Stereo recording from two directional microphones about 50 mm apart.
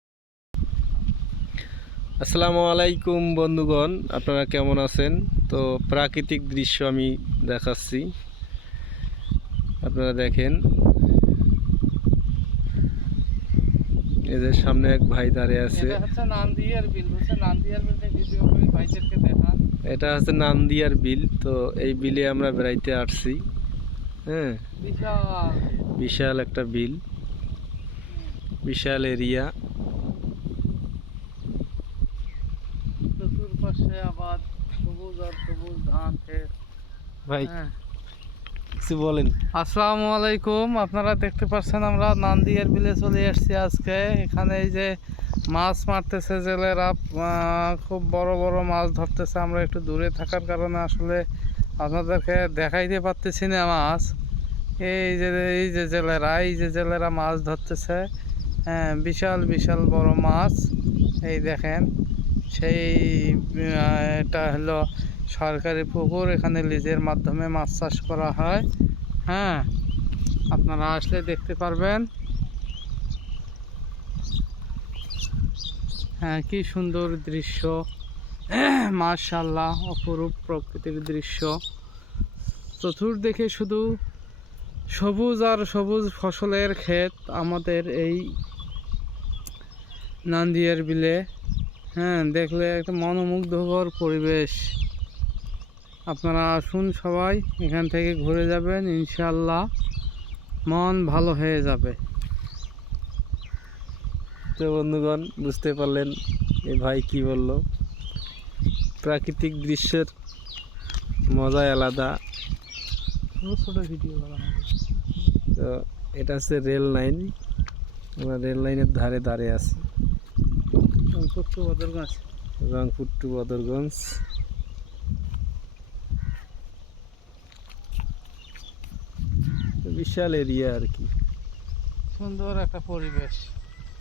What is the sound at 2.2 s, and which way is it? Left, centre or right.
Speech, right.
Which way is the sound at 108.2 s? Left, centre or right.
Right.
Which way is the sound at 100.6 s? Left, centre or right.
Right.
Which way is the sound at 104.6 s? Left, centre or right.
Right.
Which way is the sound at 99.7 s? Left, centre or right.
Centre.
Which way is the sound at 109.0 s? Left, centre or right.
Right.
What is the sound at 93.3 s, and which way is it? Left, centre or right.
Speech, right.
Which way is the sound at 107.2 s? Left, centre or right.
Right.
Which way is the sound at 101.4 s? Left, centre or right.
Right.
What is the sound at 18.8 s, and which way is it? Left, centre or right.
Speech, right.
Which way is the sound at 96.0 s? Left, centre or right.
Right.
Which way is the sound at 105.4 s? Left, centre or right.
Right.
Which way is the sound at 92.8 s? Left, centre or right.
Right.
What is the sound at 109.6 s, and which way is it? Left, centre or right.
Speech, right.